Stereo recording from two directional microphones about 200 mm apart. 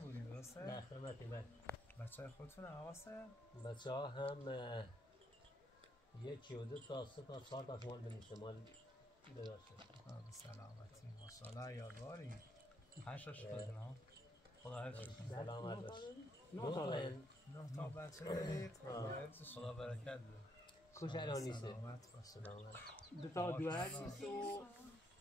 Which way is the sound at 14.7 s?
5° left (ahead or behind).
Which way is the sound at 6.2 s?
20° left (ahead or behind).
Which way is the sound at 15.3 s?
20° left (ahead or behind).